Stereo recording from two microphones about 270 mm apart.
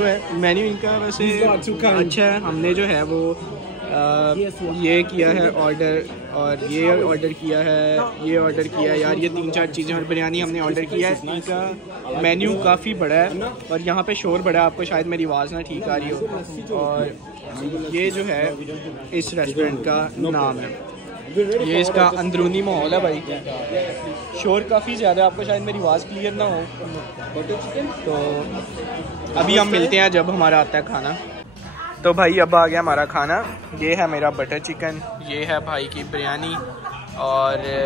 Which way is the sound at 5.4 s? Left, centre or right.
Right.